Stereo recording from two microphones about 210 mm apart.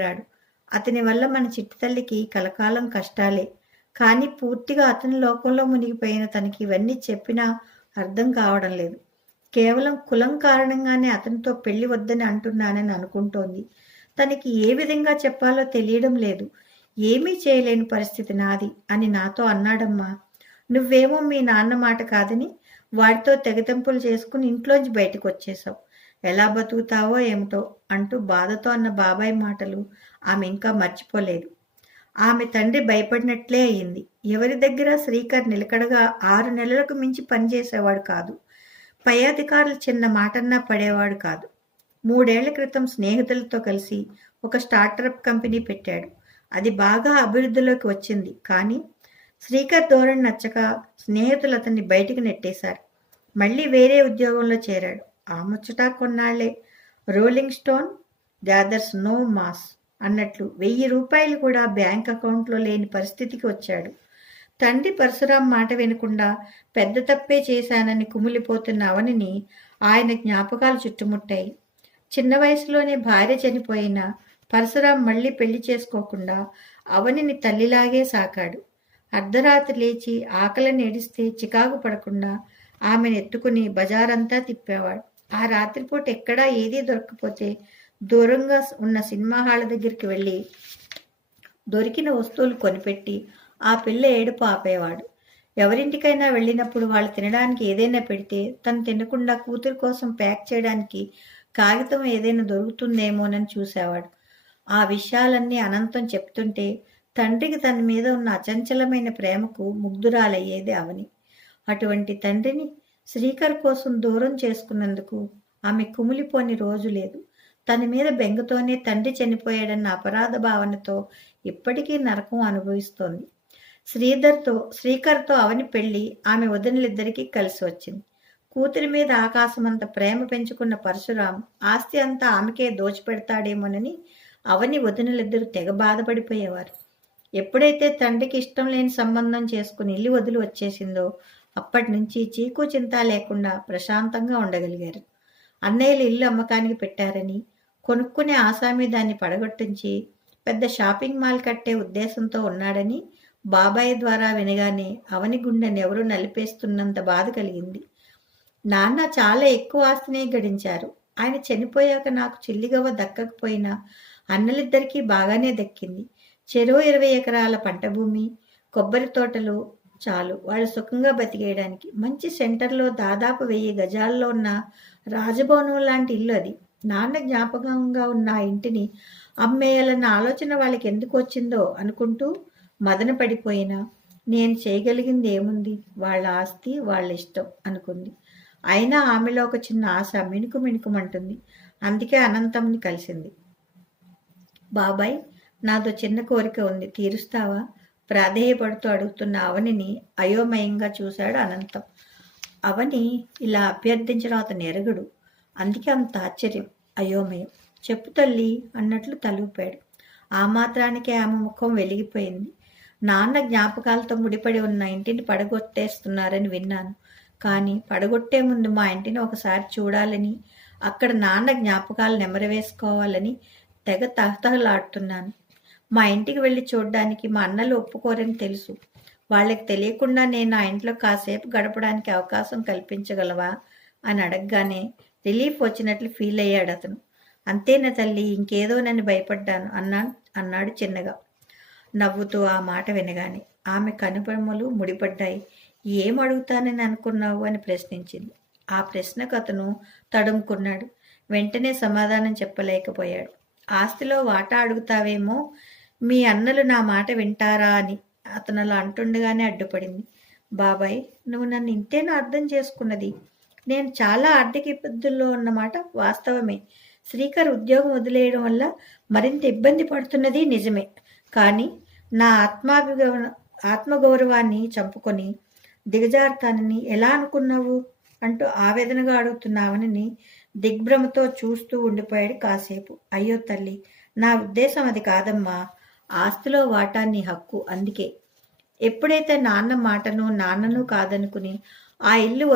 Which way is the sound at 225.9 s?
65° right (ahead or behind).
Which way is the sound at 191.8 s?
60° right (ahead or behind).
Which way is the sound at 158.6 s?
60° right (ahead or behind).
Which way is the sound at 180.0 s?
60° right (ahead or behind).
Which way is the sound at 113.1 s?
60° right (ahead or behind).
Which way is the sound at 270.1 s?
65° right (ahead or behind).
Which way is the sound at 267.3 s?
60° right (ahead or behind).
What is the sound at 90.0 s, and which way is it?
A woman's voice, 60° right (ahead or behind).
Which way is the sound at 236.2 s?
65° right (ahead or behind).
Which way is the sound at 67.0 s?
30° right (ahead or behind).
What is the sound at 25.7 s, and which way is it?
Speech, 50° right (ahead or behind).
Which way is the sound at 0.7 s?
55° right (ahead or behind).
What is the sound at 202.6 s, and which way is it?
Speech, 60° right (ahead or behind).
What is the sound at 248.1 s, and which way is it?
Speech, 50° right (ahead or behind).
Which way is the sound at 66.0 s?
45° right (ahead or behind).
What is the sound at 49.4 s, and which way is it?
Speech, 60° right (ahead or behind).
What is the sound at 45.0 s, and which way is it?
Speech, 60° right (ahead or behind).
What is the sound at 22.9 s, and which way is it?
Speech, 65° right (ahead or behind).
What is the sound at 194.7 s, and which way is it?
A woman's voice, 60° right (ahead or behind).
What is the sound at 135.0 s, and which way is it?
Speech, 60° right (ahead or behind).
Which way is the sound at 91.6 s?
60° right (ahead or behind).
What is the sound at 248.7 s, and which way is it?
Speech, 65° right (ahead or behind).